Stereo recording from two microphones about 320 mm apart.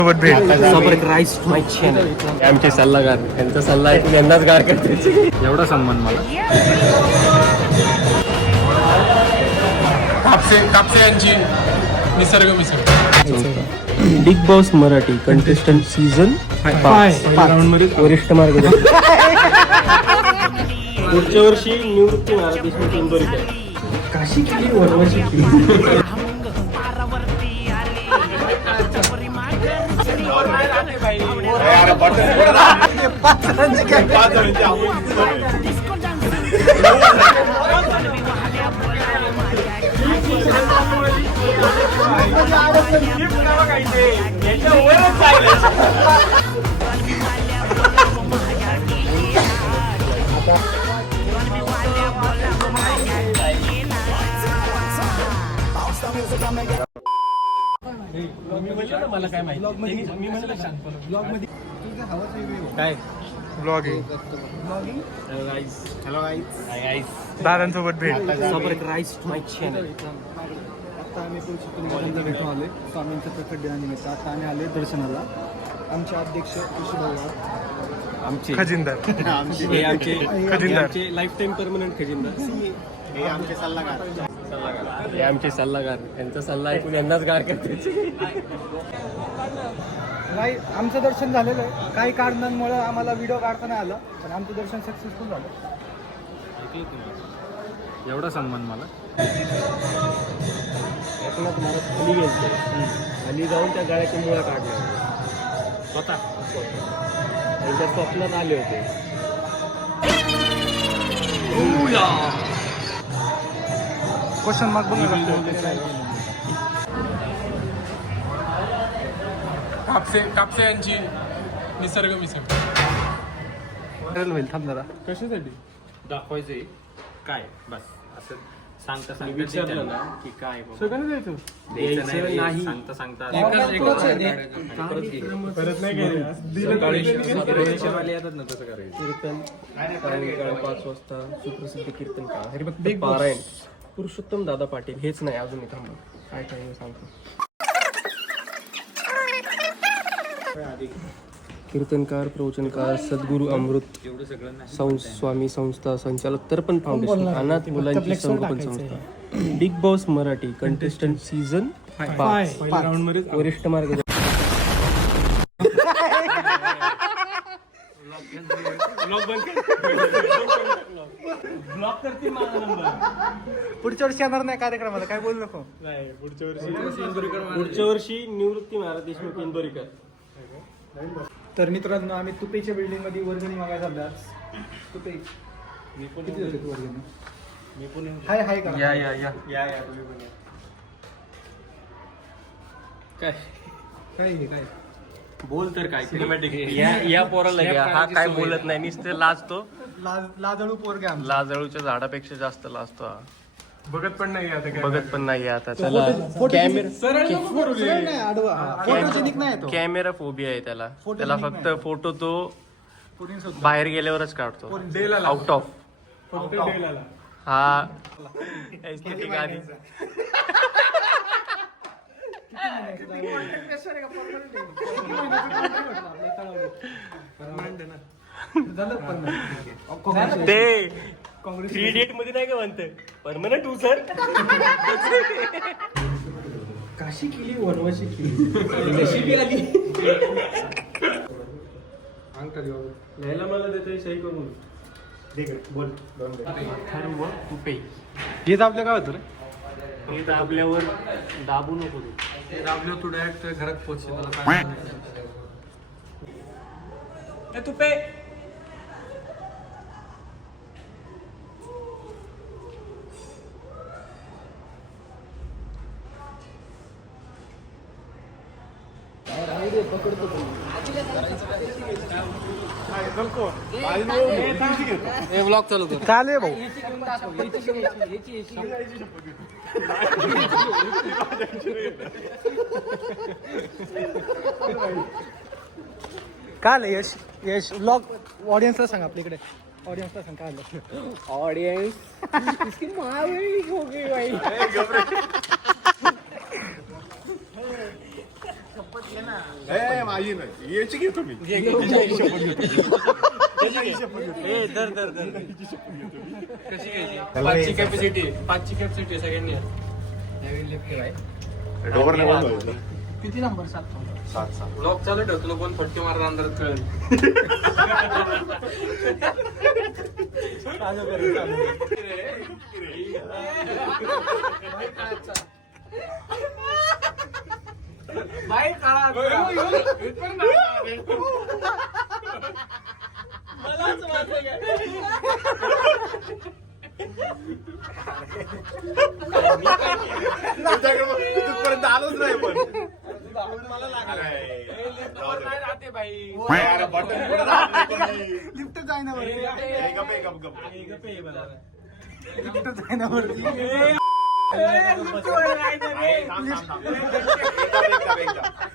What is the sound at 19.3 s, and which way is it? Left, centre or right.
Snicker, centre.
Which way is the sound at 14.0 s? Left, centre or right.
Centre.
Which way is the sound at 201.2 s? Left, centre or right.
Centre.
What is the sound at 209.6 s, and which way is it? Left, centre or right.
A man's voice, centre.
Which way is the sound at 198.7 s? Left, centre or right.
Centre.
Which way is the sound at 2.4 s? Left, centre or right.
Right.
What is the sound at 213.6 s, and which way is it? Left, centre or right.
A man's voice, centre.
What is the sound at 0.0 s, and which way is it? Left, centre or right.
Speech, centre.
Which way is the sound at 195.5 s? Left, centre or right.
Centre.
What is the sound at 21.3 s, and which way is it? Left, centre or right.
Speech, centre.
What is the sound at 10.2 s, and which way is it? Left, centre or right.
A man's voice, centre.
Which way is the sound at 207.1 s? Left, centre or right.
Centre.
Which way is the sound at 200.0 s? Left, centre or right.
Right.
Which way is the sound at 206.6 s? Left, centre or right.
Centre.